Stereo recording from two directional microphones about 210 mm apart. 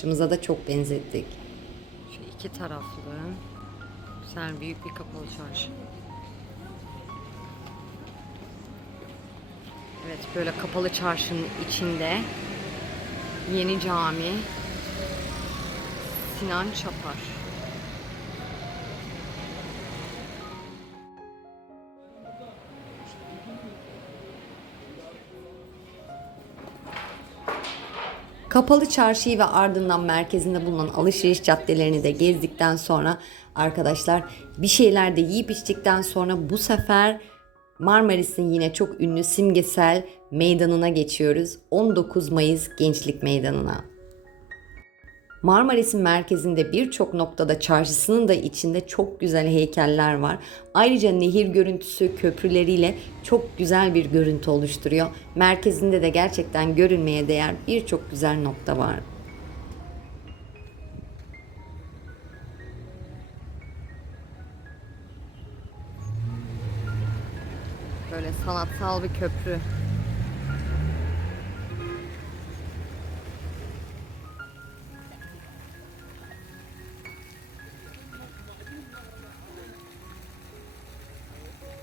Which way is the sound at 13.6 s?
5° left (ahead or behind).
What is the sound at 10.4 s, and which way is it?
Speech, 5° left (ahead or behind).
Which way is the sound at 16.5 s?
Centre (ahead or behind).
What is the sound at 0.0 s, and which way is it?
Speech, 40° right (ahead or behind).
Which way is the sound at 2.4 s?
5° left (ahead or behind).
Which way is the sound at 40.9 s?
40° right (ahead or behind).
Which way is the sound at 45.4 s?
40° right (ahead or behind).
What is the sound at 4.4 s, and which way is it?
Speech, 5° left (ahead or behind).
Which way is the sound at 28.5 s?
40° right (ahead or behind).